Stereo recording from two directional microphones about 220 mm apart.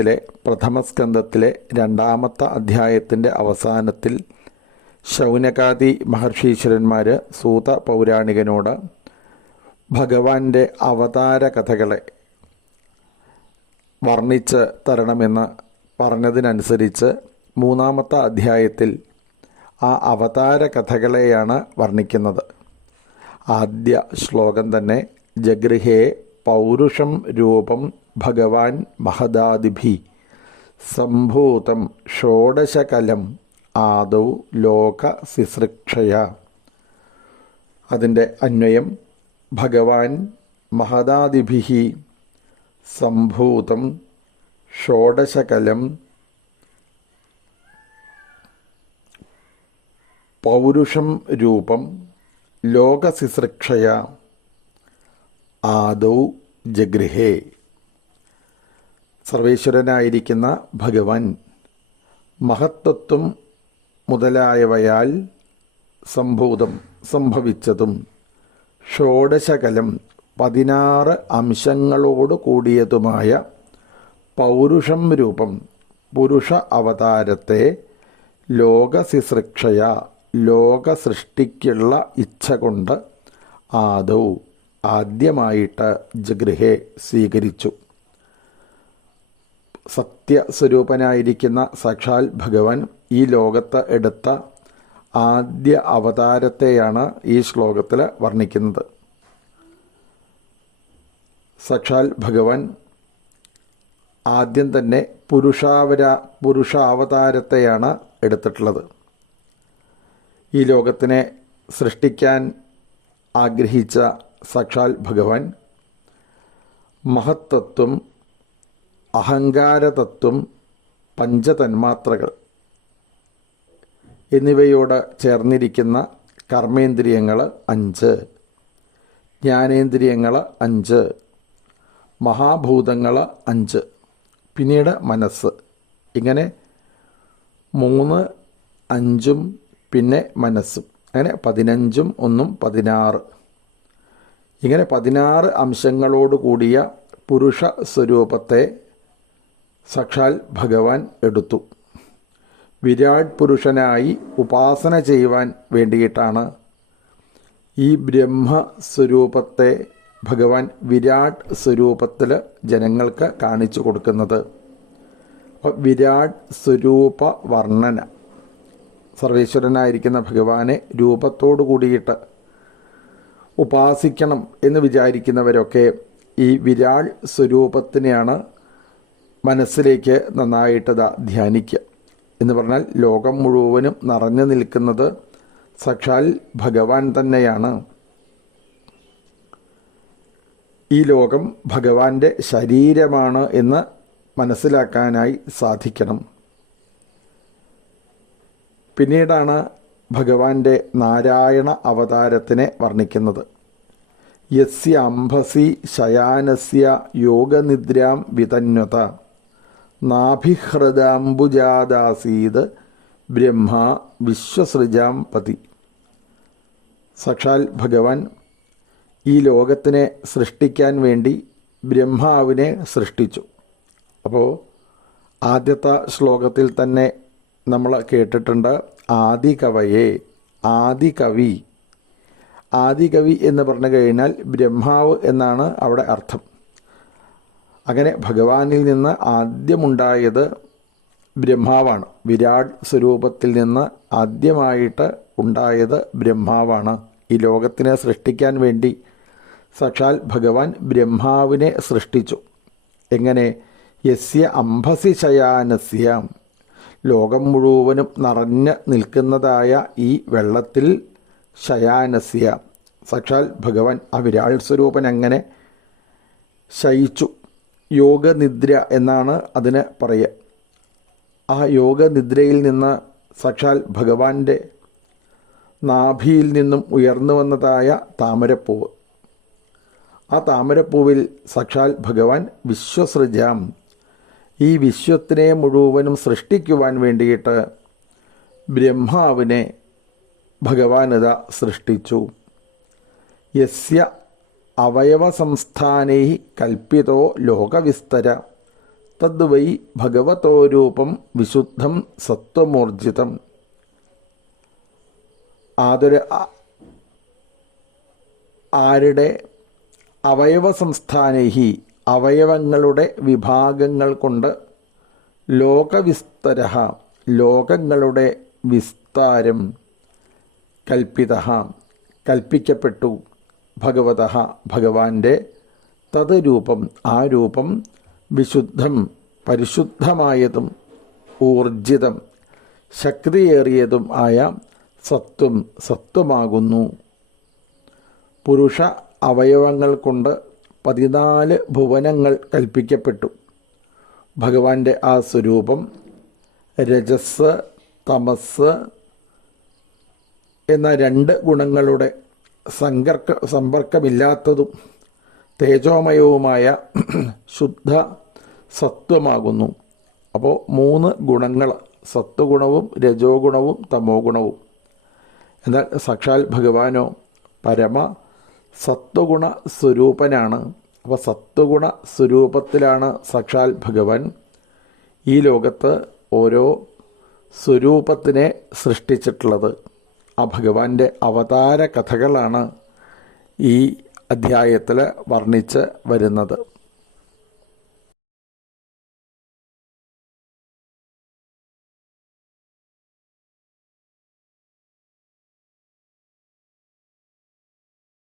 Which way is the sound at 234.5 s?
45° left (ahead or behind).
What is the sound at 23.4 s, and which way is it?
Speech, 55° left (ahead or behind).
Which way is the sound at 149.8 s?
50° left (ahead or behind).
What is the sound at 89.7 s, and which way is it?
Speech, 50° left (ahead or behind).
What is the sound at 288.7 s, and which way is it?
Speech, 50° left (ahead or behind).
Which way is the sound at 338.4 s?
45° left (ahead or behind).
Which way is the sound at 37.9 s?
50° left (ahead or behind).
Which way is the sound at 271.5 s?
50° left (ahead or behind).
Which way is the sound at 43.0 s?
45° left (ahead or behind).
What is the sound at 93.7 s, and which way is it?
Speech, 50° left (ahead or behind).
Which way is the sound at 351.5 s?
50° left (ahead or behind).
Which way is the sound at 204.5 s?
50° left (ahead or behind).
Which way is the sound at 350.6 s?
50° left (ahead or behind).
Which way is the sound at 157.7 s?
50° left (ahead or behind).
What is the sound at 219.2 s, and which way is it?
Speech, 50° left (ahead or behind).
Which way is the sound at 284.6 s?
50° left (ahead or behind).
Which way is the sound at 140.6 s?
50° left (ahead or behind).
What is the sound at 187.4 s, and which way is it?
Speech, 50° left (ahead or behind).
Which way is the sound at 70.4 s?
50° left (ahead or behind).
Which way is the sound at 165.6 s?
50° left (ahead or behind).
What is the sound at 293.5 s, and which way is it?
Speech, 50° left (ahead or behind).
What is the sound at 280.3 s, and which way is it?
Speech, 50° left (ahead or behind).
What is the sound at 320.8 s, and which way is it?
Speech, 50° left (ahead or behind).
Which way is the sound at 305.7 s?
50° left (ahead or behind).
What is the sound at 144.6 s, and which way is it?
Speech, 50° left (ahead or behind).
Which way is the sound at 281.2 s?
50° left (ahead or behind).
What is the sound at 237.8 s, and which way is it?
Speech, 55° left (ahead or behind).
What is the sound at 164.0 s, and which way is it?
Speech, 50° left (ahead or behind).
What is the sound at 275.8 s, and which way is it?
Speech, 50° left (ahead or behind).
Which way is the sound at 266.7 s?
50° left (ahead or behind).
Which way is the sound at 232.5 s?
50° left (ahead or behind).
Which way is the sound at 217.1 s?
50° left (ahead or behind).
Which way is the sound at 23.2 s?
55° left (ahead or behind).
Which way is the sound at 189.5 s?
50° left (ahead or behind).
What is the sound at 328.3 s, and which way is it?
Speech, 45° left (ahead or behind).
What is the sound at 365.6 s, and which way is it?
Speech, 50° left (ahead or behind).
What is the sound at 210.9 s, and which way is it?
Speech, 50° left (ahead or behind).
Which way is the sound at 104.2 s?
55° left (ahead or behind).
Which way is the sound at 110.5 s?
50° left (ahead or behind).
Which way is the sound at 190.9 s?
50° left (ahead or behind).